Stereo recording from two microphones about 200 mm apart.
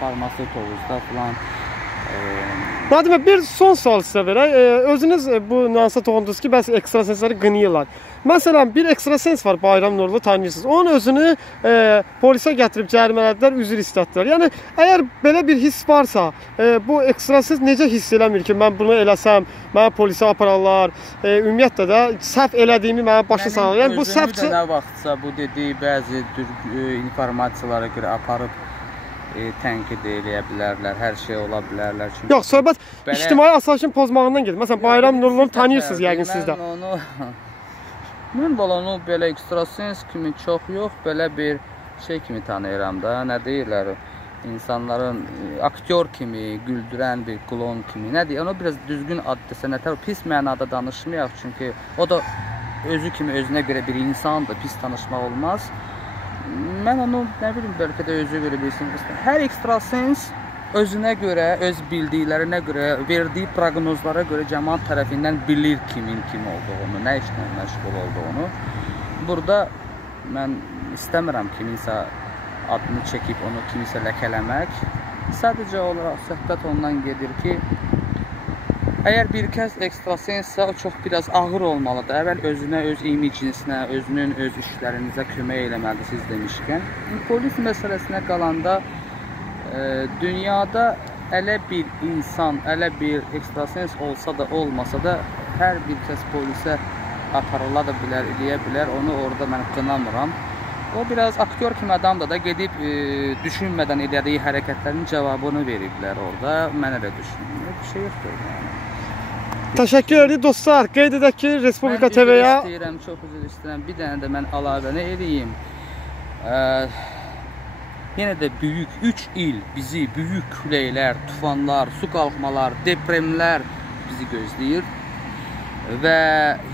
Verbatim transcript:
Forması, tovuzda falan. Nadime bir son sual size verək. Özünüz bu nüansa toxundunuz ki, bəs ekstrasensləri qınayırlar. Məsələn, bir ekstrasens var, Bayram Nurlu, tanıyırsınız. Onun özünü e, polisə gətirib cərimələdilər, üzr istətdilər. Yəni, əgər belə bir hiss varsa, e, bu ekstrasens necə hiss eləmir ki, mən bunu eləsəm, mənə polisə apararlar, e, ümumiyyətlə də səhv elədiyimi mənə başa salırlar. Yəni, bu səhv... Özümü də nə vaxtsa bu dediyi bəzi informasiyalara görə aparıb E, tənqid eləyə bilərlər, hər şey ola bilərlər. Çünki yox, söhbət belə... ictimai asayişin pozmağından gedir. Məsələn, Bayram Nurlunu tanıyırsınız yəqin siz də. Mən onu... Mən onu belə ekstrasens kimi çox yox, belə bir şey kimi tanıyıram da, nə deyirlər, insanların aktyor kimi, güldürən bir klon kimi, nə deyir, onu biraz düzgün ad desə, nətər, pis mənada danışmayaq, çünki o da özü kimi özünə görə bir insandır, pis danışmaq olmaz. Mən onu, nə bilim, bəlkə də özü görə bilsin. Hər ekstrasens özünə görə, öz bildiklərinə görə, verdiyi proqnozlara görə cəmaət tərəfindən bilir kimin kim olduğunu, nə işlə məşğul olduğunu. Burada mən istəmirəm kiminsə adını çəkib onu kimisə ləkələmək. Sadəcə olaraq söhbət ondan gedir ki, əgər bir kəs ekstrasenssə, o çox biraz ağır olmalıdır. Əvvəl özünə, öz imicinizə, özünün öz işlərinizə kömək eləməlidir siz demişkən. Polis məsələsinə qalanda, e, dünyada elə bir insan, elə bir ekstrasens olsa da, olmasa da, hər bir kəs polisə aparıla da bilər, eləyə bilər. Onu orada mən qınamıram. O biraz aktyor kimi adamda da gedib e, düşünmədən elədiyi hərəkətlərin cavabını veriblər orada. Mən elə düşünmürəm. Bir şey yoxdur yəni. Təşəkkür edir dostlar. Qeyd edək ki, Respublika T V-yə... Mən üzr istəyirəm, çox üzr istəyirəm. Bir dənə də mən əlavəni edeyim. Ee, yenə də böyük, üç il bizi böyük küləklər, tufanlar, su qalxmalar, depremlər bizi gözləyir. Və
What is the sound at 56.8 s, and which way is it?
Speech, 5° left (ahead or behind).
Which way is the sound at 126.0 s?
Centre (ahead or behind).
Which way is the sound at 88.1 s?
5° left (ahead or behind).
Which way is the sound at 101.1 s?
5° left (ahead or behind).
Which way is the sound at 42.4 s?
5° left (ahead or behind).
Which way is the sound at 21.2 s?
Centre (ahead or behind).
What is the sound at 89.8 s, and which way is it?
Speech, 5° left (ahead or behind).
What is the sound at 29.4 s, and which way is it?
Speech, 5° left (ahead or behind).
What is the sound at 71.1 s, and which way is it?
Speech, 10° left (ahead or behind).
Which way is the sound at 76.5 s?
20° left (ahead or behind).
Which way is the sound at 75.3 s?
10° left (ahead or behind).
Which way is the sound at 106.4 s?
Centre (ahead or behind).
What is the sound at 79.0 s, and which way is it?
Speech, 5° left (ahead or behind).